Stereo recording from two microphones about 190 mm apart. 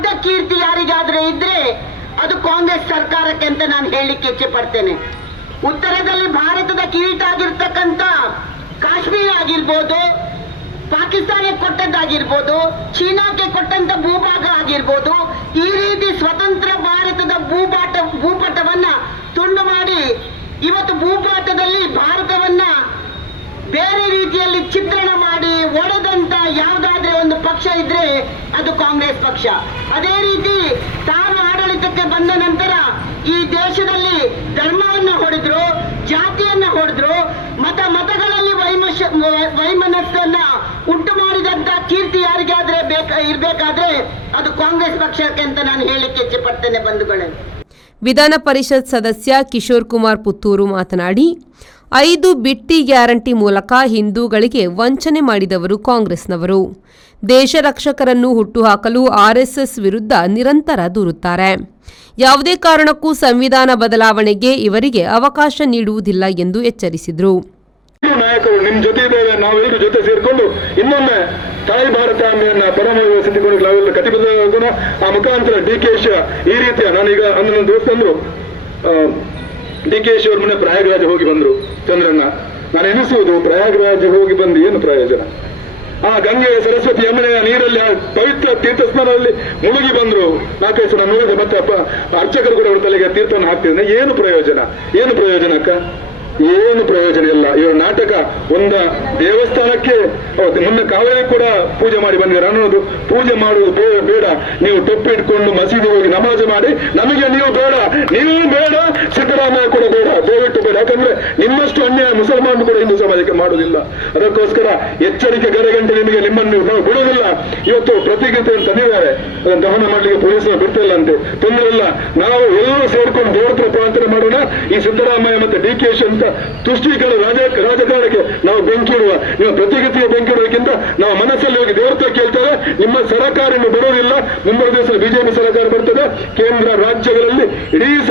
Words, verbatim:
ಕೀರ್ತಿ ಯಾರಿಗಾದ್ರೆ ಇದ್ರೆ ಅದು ಕಾಂಗ್ರೆಸ್ ಸರ್ಕಾರಕ್ಕೆ ಅಂತ ನಾನು ಹೇಳಲಿಕ್ಕೆ ಇಚ್ಛೆ ಪಡ್ತೇನೆ. ಉತ್ತರದಲ್ಲಿ ಭಾರತದ ಕಿರೀಟ ಆಗಿರ್ತಕ್ಕಂಥ ಕಾಶ್ಮೀರ ಆಗಿರ್ಬೋದು, ಪಾಕಿಸ್ತಾನಕ್ಕೆ ಕೊಟ್ಟದ್ದಾಗಿರ್ಬೋದು, ಚೀನಾಕ್ಕೆ ಕೊಟ್ಟಂತ ಭೂಭಾಗ ಆಗಿರ್ಬೋದು, ಈ ರೀತಿ ಸ್ವತಂತ್ರ ಭಾರತದ ಭೂಪಾಟ ಭೂಪಟವನ್ನ ತುಂಡು ಮಾಡಿ ಇವತ್ತು ಭೂಪಾಟದಲ್ಲಿ ಭಾರತವನ್ನ ಬೇರೆ ರೀತಿಯಲ್ಲಿ ಚಿತ್ರಣ ಮಾಡಿ ಒಡೆದಂತ ಯಾವುದಾದ್ರೆ ಒಂದು ಪಕ್ಷ ಇದ್ರೆ ಅದು ಕಾಂಗ್ರೆಸ್ ಪಕ್ಷ. ಅದೇ ರೀತಿ ತಾನು ಆಡಳಿತಕ್ಕೆ ಬಂದ ನಂತರ ಈ ದೇಶದಲ್ಲಿ ಧರ್ಮವನ್ನ ಹೊಡೆದ್ರು, ಜಾತಿಯನ್ನ ಹೊಡೆದ್ರು, ಮತ ಮತಗಳಲ್ಲಿ ವೈಮಶ ವೈಮನಸ್ಸನ್ನ ಉಂಟು ಮಾಡಿದಂತ ಕೀರ್ತಿ ಯಾರಿಗಾದ್ರೆ ಬೇಕ ಇರ್ಬೇಕಾದ್ರೆ ಅದು ಕಾಂಗ್ರೆಸ್ ಪಕ್ಷಕ್ಕೆ ಅಂತ ನಾನು ಹೇಳಲಿಕ್ಕೆ ಇಚ್ಛೆ ಪಡ್ತೇನೆ ಬಂಧುಗಳೇ. ವಿಧಾನ ಪರಿಷತ್ ಸದಸ್ಯ ಕಿಶೋರ್ ಕುಮಾರ್ ಪುತ್ತೂರು ಮಾತನಾಡಿ, ಐದು ಬಿಟ್ಟಿ ಗ್ಯಾರಂಟಿ ಮೂಲಕ ಹಿಂದೂಗಳಿಗೆ ವಂಚನೆ ಮಾಡಿದವರು ಕಾಂಗ್ರೆಸ್ನವರು. ದೇಶ ರಕ್ಷಕರನ್ನು ಹುಟ್ಟುಹಾಕಲು ಆರ್ಎಸ್ಎಸ್ ವಿರುದ್ಧ ನಿರಂತರ ದೂರುತ್ತಾರೆ. ಯಾವುದೇ ಕಾರಣಕ್ಕೂ ಸಂವಿಧಾನ ಬದಲಾವಣೆಗೆ ಇವರಿಗೆ ಅವಕಾಶ ನೀಡುವುದಿಲ್ಲ ಎಂದು ಎಚ್ಚರಿಸಿದರು. ನಾಯಕರು ನಿಮ್ಮ ಜೊತೆ ಇದ್ದೇವೆ, ನಾವೆಲ್ಲರೂ ಜೊತೆ ಸೇರಿಕೊಂಡು ಇನ್ನೊಮ್ಮೆ ತಾಯಿ ಭಾರತಾಂಬೆಯನ್ನ ಪರಮವಹಿಸಿಕೊಂಡು ನಾವೆಲ್ಲ ಕಟಿಬದ್ಧರಾಗೋಣ. ಆ ಮುಖಾಂತರ ಡಿ ಕೆ ಶಿ ಈ ರೀತಿಯ ನಾನೀಗ ನನ್ನ ದೋಸ್ತಂದ್ರು ಡಿ ಕೆ ಶಿ ಅವ್ರ ಮೊನ್ನೆ ಪ್ರಯಾಗರಾಜ ಹೋಗಿ ಬಂದ್ರು. ಚಂದ್ರಣ್ಣ, ನಾನು ಎನಿಸುವುದು ಪ್ರಯಾಗರಾಜ ಹೋಗಿ ಬಂದು ಏನು ಪ್ರಯೋಜನ? ಆ ಗಂಗೆ ಸರಸ್ವತಿ ಯಮುನೆಯ ನೀರಲ್ಲಿ ಆ ಪವಿತ್ರ ತೀರ್ಥಸ್ನಾನದಲ್ಲಿ ಮುಳುಗಿ ಬಂದ್ರು. ನಾಲ್ಕೈದು ನಾನು ನೋಡಿದೆ, ಮತ್ತೆ ಅರ್ಚಕರು ಕೂಡ ಅವ್ರ ತಲೆಗೆ ತೀರ್ಥವನ್ನು ಹಾಕ್ತಿದ್ರೆ ಏನು ಪ್ರಯೋಜನ? ಏನು ಪ್ರಯೋಜನ ಅಕ್ಕ? ಏನು ಪ್ರಯೋಜನ ಇಲ್ಲ. ಇವರು ನಾಟಕ ಒಂದ ದೇವಸ್ಥಾನಕ್ಕೆ ಮೊನ್ನೆ ಕಾವೇರಿ ಕೂಡ ಪೂಜೆ ಮಾಡಿ ಬಂದಿದ್ದಾರೆ ಅನ್ನೋದು. ಪೂಜೆ ಮಾಡುವುದು ಬೇಡ ಬೇಡ, ನೀವು ಟೊಪ್ಪು ಇಟ್ಕೊಂಡು ಮಸೀದಿ ಹೋಗಿ ನಮಾಜ್ ಮಾಡಿ, ನಮಗೆ ನೀವು ಬೇಡ, ನೀವು ಬೇಡ, ಸಿದ್ದರಾಮಯ್ಯ ಕೂಡ ಬೇಡ, ದಯವಿಟ್ಟು ಬೇಡ. ಯಾಕಂದ್ರೆ ನಿಮ್ಮಷ್ಟು ಅನ್ಯಾಯ ಮುಸಲ್ಮಾನರು ಕೂಡ ಹಿಂದೂ ಸಮಾಜಕ್ಕೆ ಮಾಡುವುದಿಲ್ಲ. ಅದಕ್ಕೋಸ್ಕರ ಎಚ್ಚರಿಕೆ ಗರಗಂಟೆ ನಿಮಗೆ, ನಿಮ್ಮನ್ನು ನಾವು ಬಿಡುವುದಿಲ್ಲ. ಇವತ್ತು ಪ್ರತಿಜ್ಞತೆಯನ್ನು ತಂದಿದ್ದಾರೆ, ಅದನ್ನು ದಹನ ಮಾಡಲಿಕ್ಕೆ ಪೊಲೀಸರು ಬಿಡ್ತಿಲ್ಲ ಅಂತೆ, ತೊಂದರೆ ಇಲ್ಲ. ನಾವು ಎಲ್ಲರೂ ಸೇರ್ಕೊಂಡು ದೇವರ ಹತ್ರ ಪ್ರಾರ್ಥನೆ ಮಾಡೋಣ. ಈ ಸಿದ್ದರಾಮಯ್ಯ ಮತ್ತೆ ಡಿ ಕೆ ಶಿ ಅಂತ ತುಷ್ಟೀಕರಣ ರಾಜ ರಾಜಕಾರಣಕ್ಕೆ ನಾವು ಬೆಂಕಿ ಇಡುವ, ನಿಮ್ಮ ಪ್ರತಿಗತಿಯ ಬೆಂಕಿ ಇಡುವುದಕ್ಕಿಂತ ನಾವು ಮನಸ್ಸಲ್ಲಿ ಹೋಗಿ ದೇವರ ಹತ್ರ ಕೇಳ್ತೇವೆ. ನಿಮ್ಮ ಸರ್ಕಾರ ಬರುವುದಿಲ್ಲ, ಮುಂಬರುವ ದಿವಸ ಬಿಜೆಪಿ ಸರ್ಕಾರ ಬರ್ತದೆ. ಕೇಂದ್ರ ರಾಜ್ಯಗಳಲ್ಲಿ ಇಡೀ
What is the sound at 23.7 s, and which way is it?
A man's voice, 60° left (ahead or behind).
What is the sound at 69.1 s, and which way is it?
A man's voice, 60° left (ahead or behind).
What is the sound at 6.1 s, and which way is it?
A man's voice, 60° left (ahead or behind).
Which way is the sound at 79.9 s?
60° left (ahead or behind).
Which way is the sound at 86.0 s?
60° left (ahead or behind).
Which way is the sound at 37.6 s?
60° left (ahead or behind).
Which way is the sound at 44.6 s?
60° left (ahead or behind).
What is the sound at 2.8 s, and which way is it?
A man's voice, 60° left (ahead or behind).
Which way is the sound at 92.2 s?
60° left (ahead or behind).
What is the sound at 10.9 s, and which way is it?
A man's voice, 60° left (ahead or behind).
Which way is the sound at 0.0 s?
60° left (ahead or behind).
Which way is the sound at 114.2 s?
60° left (ahead or behind).